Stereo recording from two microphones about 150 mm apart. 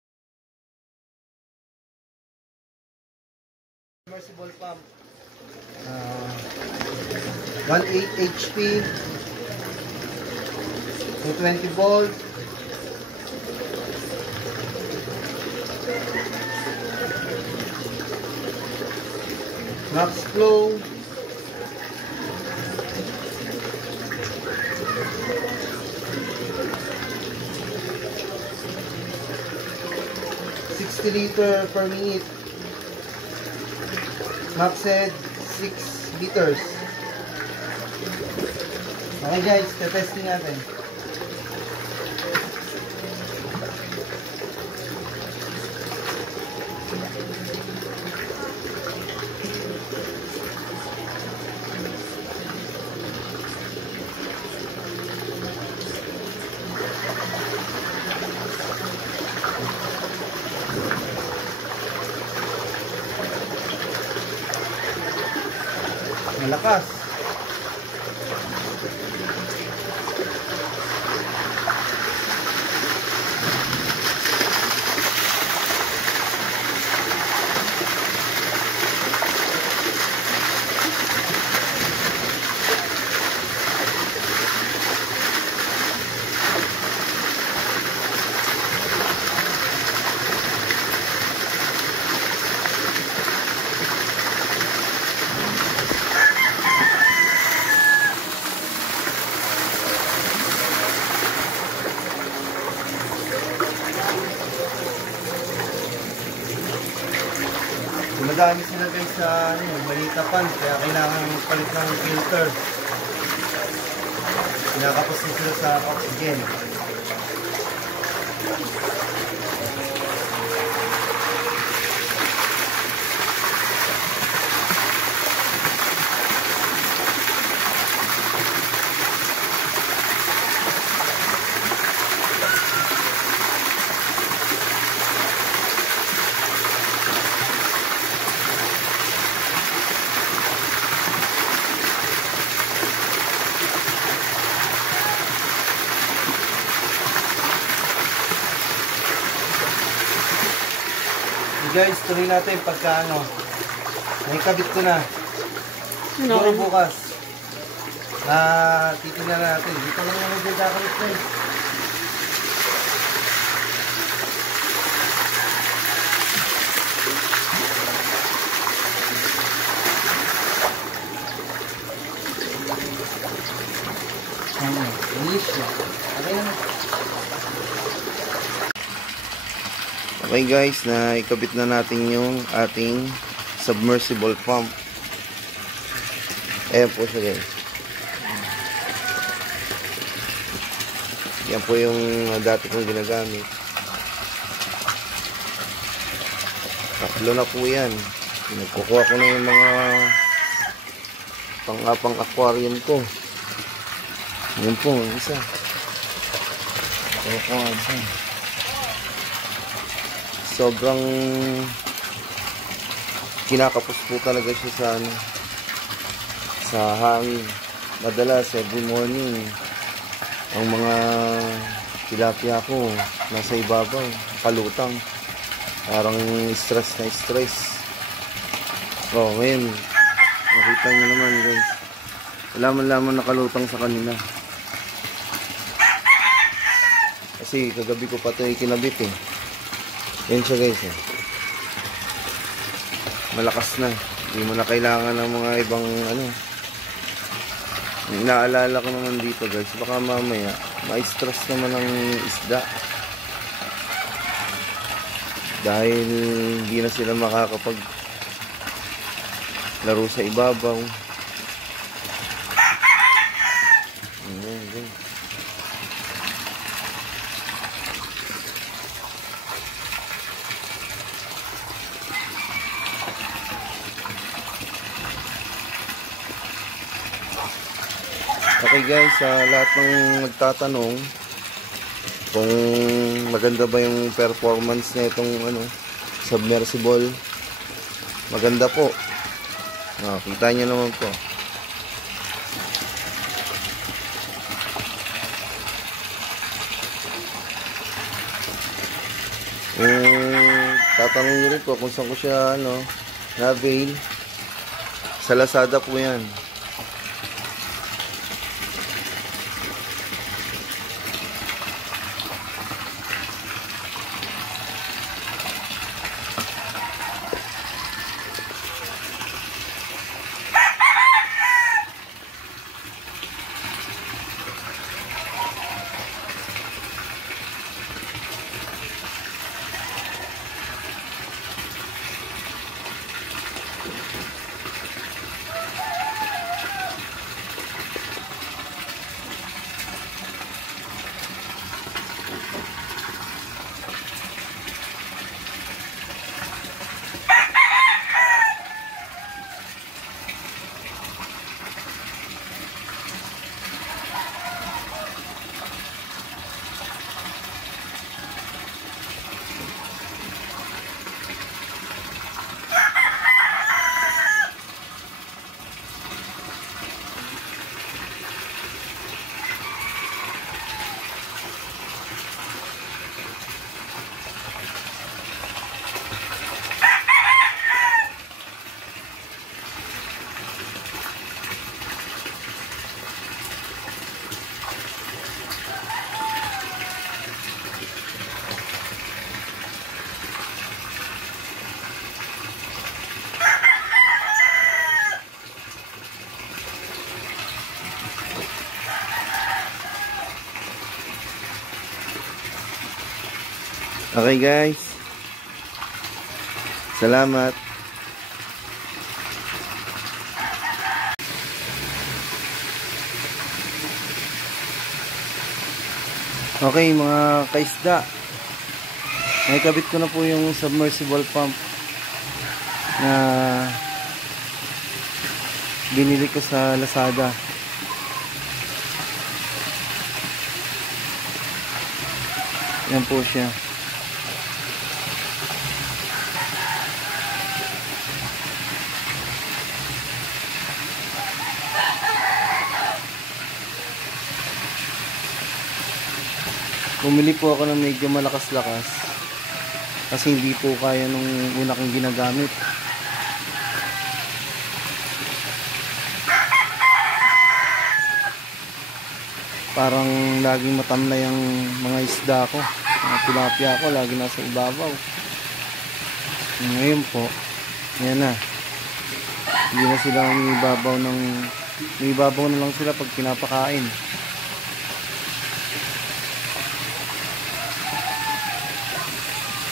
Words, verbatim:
Submersible pump. Uh, one point eight H P. two twenty volt. Max flow. sixty liter per minute. Max head six liters. Okay guys, testing natin. Malakas. Madami sila guys sa ano, balita pan, kaya kailangan palit ng filter. Pinakapos sila sa oxygen. Guys, tuloy natin pagka ano, naikabit ko na. Siguro bukas na titignan natin. Dito lang yung magdadakabit guys. Ano, inis siya. Okay naman. Okay guys, na ikabit na natin yung ating submersible pump. Ayan po siya guys. Yan po yung dati kong ginagamit. Tatlo na po yan. Nagkukuha ko na yung mga pang-apang aquarium ko. Yan po, isa. Ito po, isa. Sobrang kinakapos po talaga siya sa ano, sa hangin. Madalas every morning ang mga tilapia ko nasa ibabaw, palutang, parang stress na stress. So ngayon nakita nyo naman guys, wala man lamang nakalutang sa kanila kasi kagabi ko pa ito ikinabit eh. Yan siya guys eh. Malakas na. Hindi mo na kailangan ng mga ibang ano Naalala ko naman dito guys, baka mamaya ma-stress naman ang isda dahil hindi na sila makakapag laro sa ibabaw. Ayan, guys. Okay guys, sa uh, lahat ng nagtatanong kung maganda ba yung performance na itong ano, submersible, maganda po. Oh, kita nyo naman po. Kung tatanong nyo rin po kung saan ko siya ano, na-avail, sa Lazada po yan. Okay guys, salamat. Okay mga kaisda, nakikabit ko na po yung submersible pump na binili ko sa Lazada. Yan po siya. Bumili po ako ng medyo malakas-lakas kasi hindi po kaya nung una kong ginagamit. Parang laging matamlay ang mga isda ko, mga tilapia ko, lagi nasa ibabaw. Ngayon po, yan na. Hindi na sila umibabaw ng umibabaw na lang sila pag pinapakain.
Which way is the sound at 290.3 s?
10° left (ahead or behind).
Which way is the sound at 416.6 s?
10° left (ahead or behind).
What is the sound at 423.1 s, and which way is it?
Speech, 10° left (ahead or behind).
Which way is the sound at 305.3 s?
5° right (ahead or behind).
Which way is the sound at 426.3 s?
10° left (ahead or behind).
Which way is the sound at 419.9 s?
15° left (ahead or behind).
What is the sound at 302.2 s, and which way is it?
Speech, 15° left (ahead or behind).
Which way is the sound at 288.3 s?
25° left (ahead or behind).